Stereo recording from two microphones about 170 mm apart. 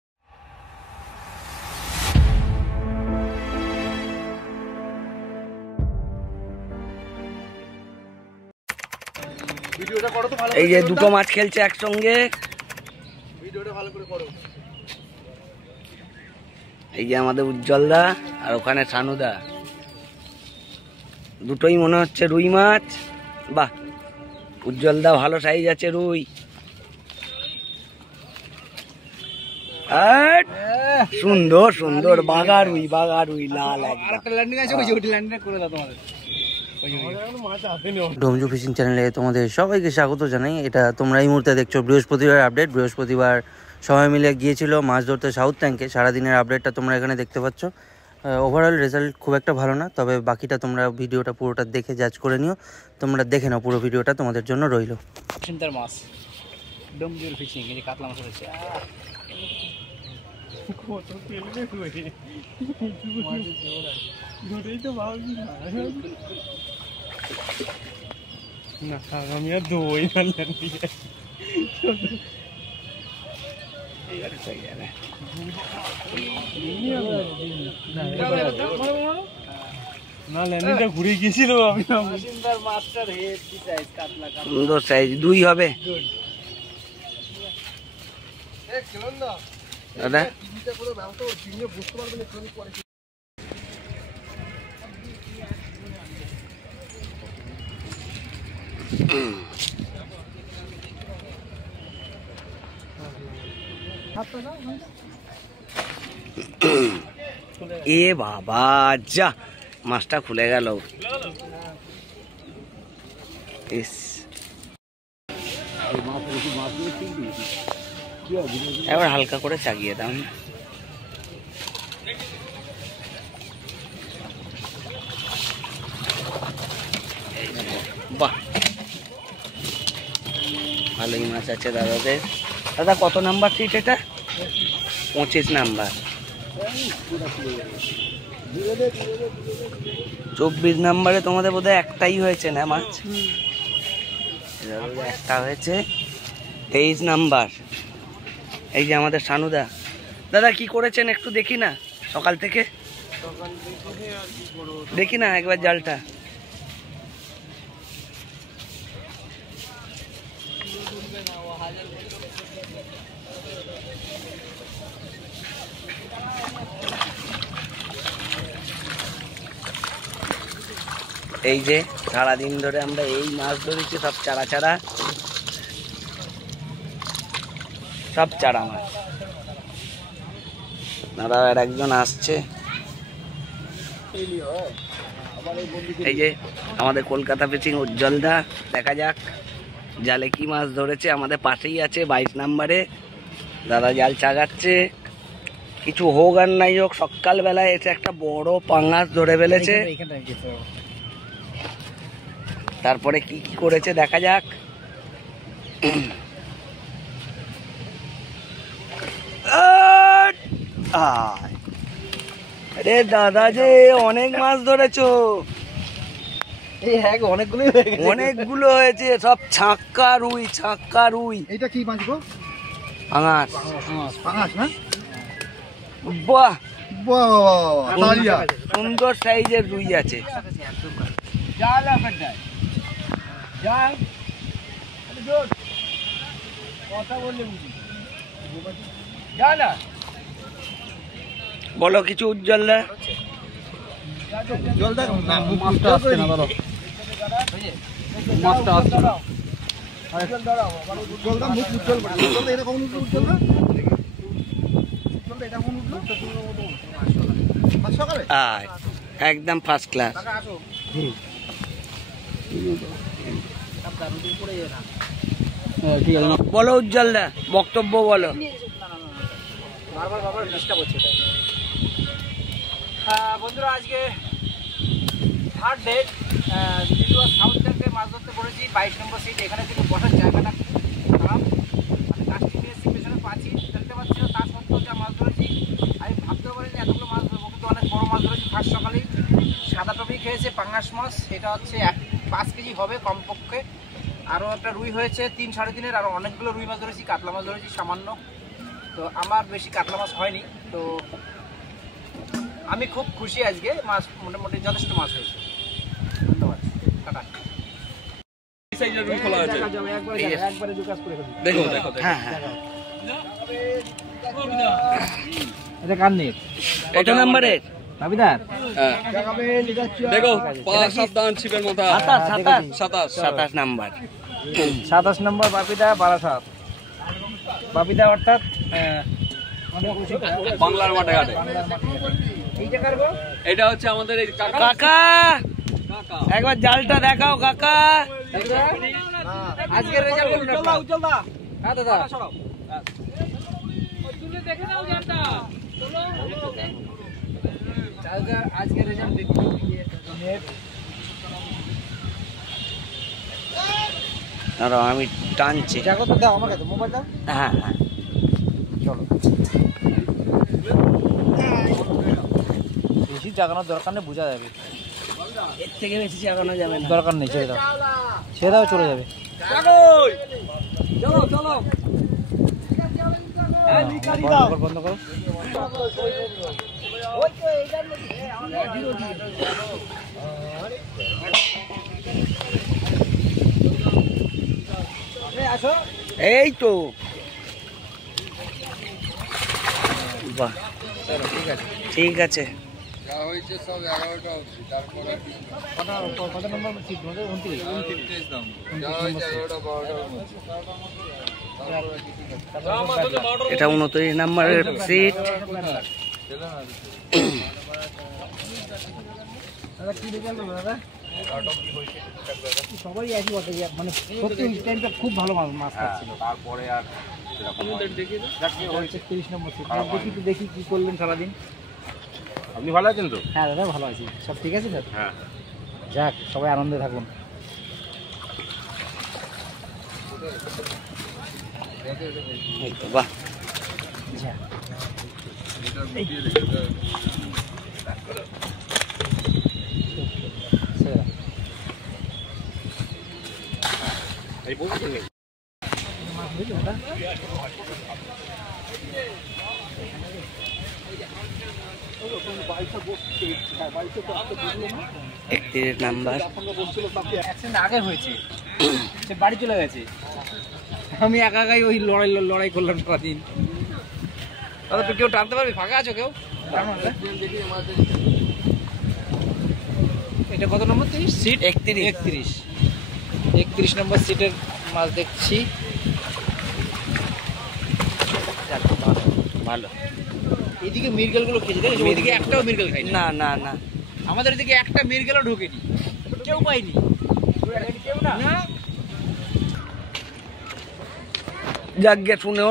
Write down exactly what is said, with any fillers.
এই যে দুটো মাছ খেলছে একসঙ্গে, ভিডিওটা ভালো করে করো। এই যে আমাদের উজ্জ্বলদা আর ওখানে সানুদা, দুটোই মনে হচ্ছে রুই মাছ। বাহ, উজ্জ্বলদা ভালো সাইজ আছে রুই। সুন্দর সুন্দর বাঘা রুই, বাঘা রুই লাল একদম। ডোমজু ফিশিং চ্যানেলে তোমাদের সবাইকে স্বাগত জানাই। এটা তোমরা এই মুহূর্তে দেখছো বৃহস্পতিবার আপডেট। বৃহস্পতিবার সবাই মিলে গিয়েছিল মাছ ধরতে সাউথ ট্যাঙ্কে। সারাদিনের আপডেটটা তোমরা এখানে দেখতে পাচ্ছ। ওভারঅল রেজাল্ট খুব একটা ভালো না, তবে বাকিটা তোমরা ভিডিওটা পুরোটা দেখে জাজ করে নিও। তোমরা দেখে নাও, পুরো ভিডিওটা তোমাদের জন্য রইল। চিন্তার মাছ ডোমজুর ফিশিং, এই যে কাতলা মাছ রয়েছে। কত তেলবে কই মাছ জোর আছে, ধরেই তো ভাবছি না না আমি আর দই না জানি এই আর সই গেল না ল্যান্ডিংটা ঘুরে গিয়েছিল। আমি সুন্দর মাস্টার হেড কি সাইজ কাতলা, সুন্দর সাইজ দুই হবে। এক চলুন না দাদা, টিভিটা পুরো নাম তো চিনে বুঝতে পারবে না কোন পরে। এ বাবা যা, মাছটা খুলে গেল। এবার হালকা করে চাগিয়ে দাম। বাহ, ভালোই মাছ আছে দাদাদের। দাদা কত নাম্বার সিট এটা? পঁচিশ নাম্বার। চব্বিশ নাম্বারে তোমাদের বোধহয় একটাই হয়েছে না মাছ? একটা হয়েছে। তেইশ নাম্বার এই যে আমাদের সানুদা। দাদা কি করেছেন একটু দেখি না, সকাল থেকে দেখি না একবার জালটা। এই যে সারাদিন ধরে আমরা এই মাছ ধরেছি, সব চারা চারা, সব চারা মাছ। দাদা আর একজন আসছে। এই যে আমাদের কলকাতা ফিশিং উজ্জ্বলদা, দেখা যাক জালে কি মাছ ধরেছে। আমাদের পাশেই আছে বাইশ নাম্বারে, দাদা জাল চাগাচ্ছে। কিছু হোক আর নাই হোক, সকালবেলায় এসে একটা বড় পাঙাশ ধরে ফেলেছে। তারপরে কি কি করেছে দেখা যাক। আরে দাদা যে অনেক মাছ ধরেছো। অনেকগুলো অনেকগুলো হয়েছে, সব ছাক্কা রুই, ছাক্কা রুই। এটা কি মাছ গো? পাঙাশ। পাঙাশ না? বাহ বাহ, সুন্দর সাইজের রুই আছে। বলো কিছু উজ্জ্বলদা। একদম ফার্স্ট ক্লাস। বলো উজ্জ্বল দা, বক্তব্য বলো। বারবার বারবার ডিস্টার্ব হচ্ছে। হ্যাঁ বন্ধুরা, আজকে থার্ড ডে দিলুয়া সাউথ থেকে মাছ ধরতে পড়েছি। বাইশ নম্বর সিট, এখানে কিন্তু বসার জায়গাটা খারাপ, মানে কাস্টিং নিয়েছি, পেছনে পাচ্ছি ফেলতে পারছি না। তার সত্ত্বেও যা মাছ ধরেছি আমি ভাবতেও পারিনি এতগুলো মাছ ধরবো, কিন্তু অনেক বড়ো মাছ ধরেছি। ফার্স্ট সকালেই সাদা টপি খেয়েছে পাঙ্গাস মাছ, এটা হচ্ছে এক পাঁচ কেজি হবে কমপক্ষে। আরও একটা রুই হয়েছে তিন সাড়ে তিনের, আরও অনেকগুলো রুই মাছ ধরেছি, কাতলা মাছ ধরেছি সামান্য। তো আমার বেশি কাতলা মাছ হয়নি, তো আমি খুব খুশি আজকে। মাছ মোটামুটি যথেষ্ট মাছ হয়েছে। ধন্যবাদ, টাটা। এটা কার নেট? কত নম্বরের দাবিদার? দেখো সাবধান, ছিপের মাথা সাতাশ সাতাশ নাম্বার সাতাশ নম্বর বাপিদা বারাসাত। বাপিদা অর্থাৎ বাংলার মাঠে ঘাটে। এটা হচ্ছে আমাদের কাকা, একবার জালটা দেখাও কাকা। আজকের রেজাল্ট বলুন দাদা। হ্যাঁ দাদা, আজকের রেজাল্ট দেখুন। আমি টানছি, দাও আমার কাছে মোবাইল দাও। হ্যাঁ হ্যাঁ চলো, বেশি জাগানোর দরকার নেই, বোঝা যাবে। এর থেকে বেশি জাগানো যাবে না, দরকার নেই, ছেড়ে দাও ছেড়ে দাও, চলে যাবে। চলো চলো বন্ধ করো। এই তো বাহ, ঠিক আছে ঠিক আছে। এটা উনত্রিশ নাম্বারের সিট। সবাই একই কথা, মানে সত্যি টাইমটা খুব ভালো মাছ মাছ খাচ্ছিল। তারপরে আর তিরিশ নম্বর সিট দেখি তো, দেখি কি করলেন সারাদিন। আপনি ভালো আছেন তো? হ্যাঁ দাদা ভালো আছি, সব ঠিক আছে স্যার। হ্যাঁ যাক, সবাই আনন্দে থাকুন। বাহ, একত্রিশ নাম্বার আগে হয়েছে, সে বাড়ি চলে গেছে। আমি একা একাই ওই লড়াই লড়াই করলাম কদিন। দাদা তুই কেউ টানতে পারবি? ফাঁকা আছো কেউ? এটা কত নম্বর সিট? একত্রিশ একত্রিশ একত্রিশ নম্বর সিটের মাছ দেখছি। ভালো। এদিকে মিরগেল গুলো খেয়েছে, দেখেছো? ওইদিকে একটাও মিরগেল খাইনি। না না না, আমাদের এদিকে একটা মিরগেলও ঢোকেনি, কেউ পাইনি। না যাক গে, শুনেও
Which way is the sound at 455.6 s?
10° left (ahead or behind).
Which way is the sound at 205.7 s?
5° left (ahead or behind).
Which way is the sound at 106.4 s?
20° left (ahead or behind).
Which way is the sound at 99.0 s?
20° left (ahead or behind).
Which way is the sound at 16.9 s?
Centre (ahead or behind).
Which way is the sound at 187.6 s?
15° left (ahead or behind).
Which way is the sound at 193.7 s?
5° left (ahead or behind).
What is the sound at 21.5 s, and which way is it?
A man's voice, 5° left (ahead or behind).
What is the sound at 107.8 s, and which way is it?
Speech, 15° left (ahead or behind).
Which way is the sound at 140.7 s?
15° left (ahead or behind).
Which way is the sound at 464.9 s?
40° left (ahead or behind).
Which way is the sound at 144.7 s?
10° right (ahead or behind).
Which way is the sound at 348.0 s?
90° left.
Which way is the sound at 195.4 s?
5° left (ahead or behind).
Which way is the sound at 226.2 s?
10° left (ahead or behind).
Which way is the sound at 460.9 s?
85° left.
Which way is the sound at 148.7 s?
10° left (ahead or behind).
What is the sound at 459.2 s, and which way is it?
Speech, 45° left (ahead or behind).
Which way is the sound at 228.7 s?
10° left (ahead or behind).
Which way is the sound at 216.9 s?
10° left (ahead or behind).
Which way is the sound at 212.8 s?
10° left (ahead or behind).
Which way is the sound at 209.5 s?
15° left (ahead or behind).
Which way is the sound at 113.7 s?
10° left (ahead or behind).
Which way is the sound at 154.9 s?
5° left (ahead or behind).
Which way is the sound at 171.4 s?
10° left (ahead or behind).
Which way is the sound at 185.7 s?
5° left (ahead or behind).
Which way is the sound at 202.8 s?
10° left (ahead or behind).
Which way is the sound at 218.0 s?
10° left (ahead or behind).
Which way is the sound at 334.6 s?
10° left (ahead or behind).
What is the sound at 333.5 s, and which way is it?
A man's voice, centre (ahead or behind).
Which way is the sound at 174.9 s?
10° right (ahead or behind).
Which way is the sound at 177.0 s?
5° right (ahead or behind).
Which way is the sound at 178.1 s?
10° left (ahead or behind).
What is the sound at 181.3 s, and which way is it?
Speech, 10° left (ahead or behind).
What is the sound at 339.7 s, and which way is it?
A man's voice, 80° left.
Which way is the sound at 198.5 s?
30° left (ahead or behind).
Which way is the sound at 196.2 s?
Centre (ahead or behind).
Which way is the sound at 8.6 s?
Centre (ahead or behind).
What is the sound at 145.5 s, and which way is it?
A man's voice, 15° left (ahead or behind).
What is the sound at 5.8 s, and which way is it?
Music, centre (ahead or behind).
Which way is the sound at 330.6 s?
5° left (ahead or behind).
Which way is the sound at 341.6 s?
65° left (ahead or behind).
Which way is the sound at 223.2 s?
10° left (ahead or behind).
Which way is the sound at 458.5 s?
25° left (ahead or behind).